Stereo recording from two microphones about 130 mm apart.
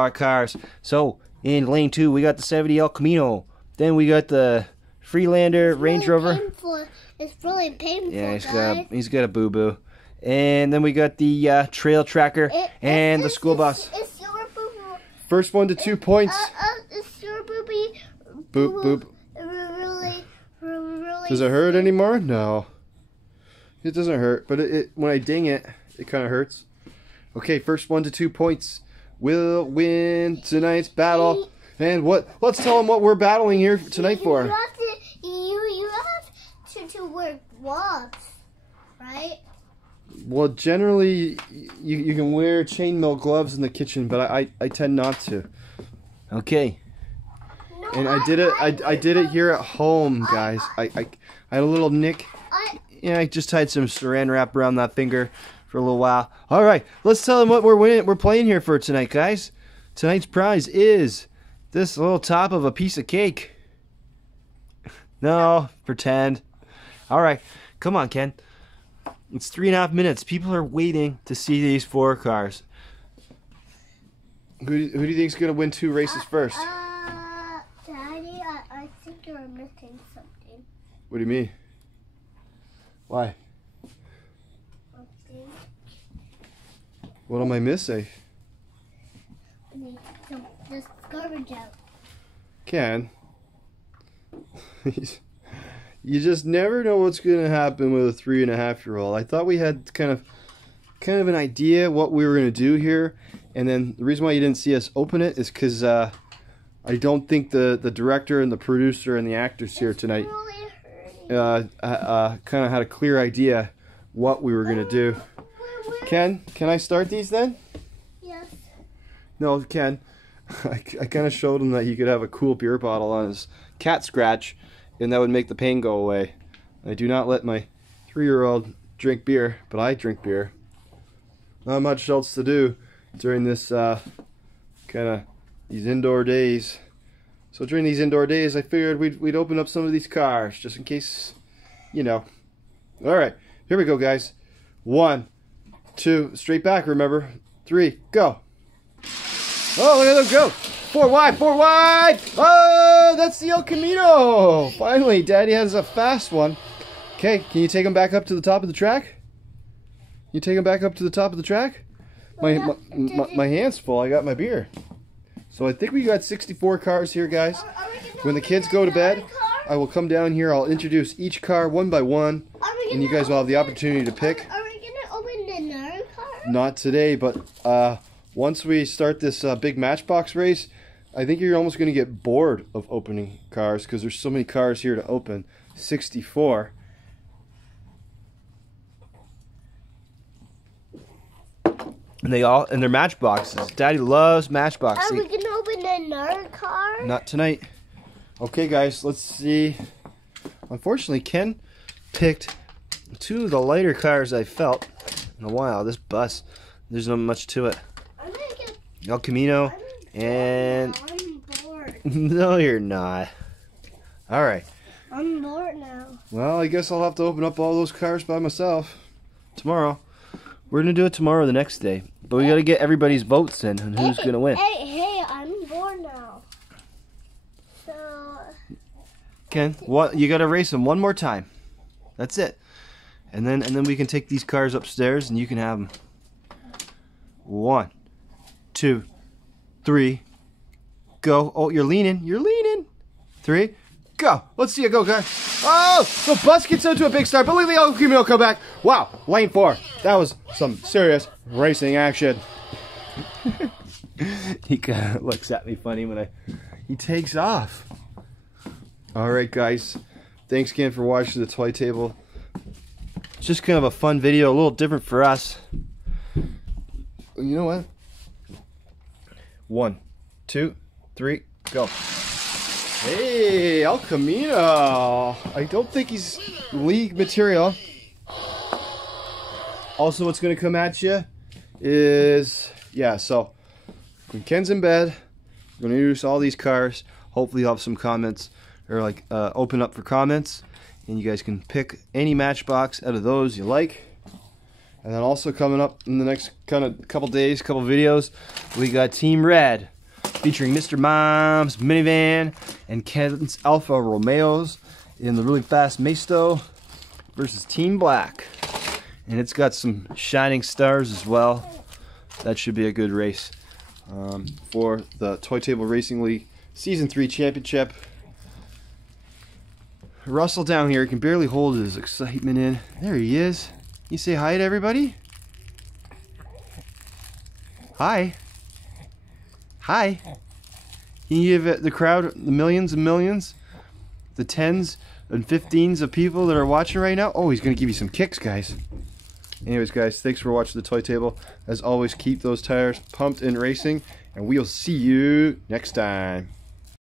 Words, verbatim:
Alright cars, so in lane two we got the seventy El Camino. Then we got the Freelander it's Range really Rover. Painful. It's really painful. Yeah, he's guys. got a, he's got a boo boo. And then we got the uh, Trail Tracker it, and the school bus. It's, it's your boo boo. First one to two it, points. Uh, uh, it's your boopy. Boop boop. Really, really. Does it hurt anymore? No. It doesn't hurt, but it, it when I ding it, it kind of hurts. Okay, first one to two points will win tonight's battle. And what? Let's tell them what we're battling here tonight you, for. You have to, you you have to, to wear gloves, right? Well, generally, you you can wear chainmail gloves in the kitchen, but I I, I tend not to. Okay. No, and I, I did it. I, I, I did it here at home, guys. I I, I had a little nick. I, yeah, I just tied some saran wrap around that finger for a little while. All right, let's tell them what we're winning. We're playing here for tonight, guys. Tonight's prize is this little top of a piece of cake. No, pretend. All right, come on, Ken. It's three and a half minutes. People are waiting to see these four cars. Who, who do you think is going to win two races first? Uh, uh, Daddy, I, I think you're missing something. What do you mean? Why? I think. What am I missing? I need to dump this garbage out. Ken. You just never know what's going to happen with a three and a half year old. I thought we had kind of kind of an idea what we were going to do here, and then the reason why you didn't see us open it is because uh, I don't think the the director and the producer and the actors here tonight uh, uh, uh, kind of had a clear idea what we were going to do. Ken, can I start these then? Yes. No, Ken. I, I kind of showed him that he could have a cool beer bottle on his cat scratch, and that would make the pain go away. I do not let my three-year-old drink beer, but I drink beer. Not much else to do during this uh, kind of these indoor days. So during these indoor days, I figured we'd we'd open up some of these cars just in case, you know. All right, here we go, guys. One, two, straight back. Remember, three, go. Oh, look at them go. Four wide, four wide. Oh, that's the El Camino. Finally, Daddy has a fast one. Okay, can you take him back up to the top of the track? You take him back up to the top of the track? My, my, my, my hand's full. I got my beer. So I think we got sixty-four cars here, guys. When the kids go to bed, I will come down here. I'll introduce each car one by one, and you guys will have the opportunity to pick. Are we going to open another car? Not today, but uh, once we start this uh, big Matchbox race, I think you're almost going to get bored of opening cars because there's so many cars here to open. sixty-four. And they all and they're matchboxes. Daddy loves matchboxes. Are we gonna open another car? Not tonight. Okay, guys, let's see. Unfortunately, Ken picked two of the lighter cars I felt in a while. This bus, there's not much to it. I'm gonna get, El Camino I'm and I'm bored. No, you're not. All right. I'm bored now. Well, I guess I'll have to open up all those cars by myself tomorrow. We're gonna do it tomorrow, or the next day, but we gotta get everybody's votes in on who's hey, gonna win. Hey, hey, I'm bored now. So. Ken, what? You gotta race them one more time. That's it, and then and then we can take these cars upstairs and you can have them. One, two, three, go! Oh, you're leaning. You're leaning. Three. Go! Let's see it go, guys. Oh! The bus gets into a big start, but look at the El Camino come back. Wow, lane four. That was some serious racing action. He kind of looks at me funny when I he takes off. All right, guys. Thanks again for watching the toy table. It's just kind of a fun video, a little different for us. You know what? One, two, three, go. Hey, El Camino. I don't think he's league material. Also, what's going to come at you is, yeah, so when Ken's in bed, we're going to introduce all these cars. Hopefully you'll have some comments, or like uh, open up for comments. And you guys can pick any Matchbox out of those you like. And then also coming up in the next kind of couple days, couple videos, we got Team Red, featuring Mister Mom's minivan and Ken's Alfa Romeos in the really fast Maisto versus Team Black. And it's got some shining stars as well. That should be a good race um, for the Toy Table Racing League Season three Championship. Russell down here can barely hold his excitement in. There he is. You say hi to everybody? Hi. Hi. Can you give the crowd, the millions and millions, the tens and fifteens of people that are watching right now? Oh, he's going to give you some kicks, guys. Anyways, guys, thanks for watching the Toy Table. As always, keep those tires pumped and racing, and we'll see you next time.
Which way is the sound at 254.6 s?
15° left (ahead or behind).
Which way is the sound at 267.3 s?
5° right (ahead or behind).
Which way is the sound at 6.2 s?
35° left (ahead or behind).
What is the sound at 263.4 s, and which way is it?
Speech, 5° left (ahead or behind).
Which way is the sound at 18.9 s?
Centre (ahead or behind).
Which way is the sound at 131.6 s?
20° right (ahead or behind).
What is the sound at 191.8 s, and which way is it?
Speech, 10° left (ahead or behind).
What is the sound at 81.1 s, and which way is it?
A man's voice, 5° right (ahead or behind).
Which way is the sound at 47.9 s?
15° right (ahead or behind).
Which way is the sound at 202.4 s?
20° left (ahead or behind).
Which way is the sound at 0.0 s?
Centre (ahead or behind).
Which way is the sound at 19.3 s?
25° left (ahead or behind).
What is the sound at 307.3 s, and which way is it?
Speech, 15° right (ahead or behind).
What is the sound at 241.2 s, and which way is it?
Speech, centre (ahead or behind).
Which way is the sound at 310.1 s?
5° left (ahead or behind).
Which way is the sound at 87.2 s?
5° right (ahead or behind).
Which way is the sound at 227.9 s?
10° left (ahead or behind).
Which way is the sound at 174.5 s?
10° left (ahead or behind).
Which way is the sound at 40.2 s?
15° right (ahead or behind).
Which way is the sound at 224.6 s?
50° left (ahead or behind).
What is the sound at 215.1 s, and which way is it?
Speech, 15° right (ahead or behind).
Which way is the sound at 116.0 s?
15° right (ahead or behind).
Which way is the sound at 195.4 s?
Centre (ahead or behind).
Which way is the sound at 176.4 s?
5° right (ahead or behind).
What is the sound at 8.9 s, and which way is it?
Speech, centre (ahead or behind).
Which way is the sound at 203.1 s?
Centre (ahead or behind).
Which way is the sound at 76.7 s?
15° left (ahead or behind).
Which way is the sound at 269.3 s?
10° left (ahead or behind).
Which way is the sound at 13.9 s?
30° left (ahead or behind).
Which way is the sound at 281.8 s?
15° right (ahead or behind).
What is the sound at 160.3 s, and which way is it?
Speech, 10° right (ahead or behind).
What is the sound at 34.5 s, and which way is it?
Child singing, 15° left (ahead or behind).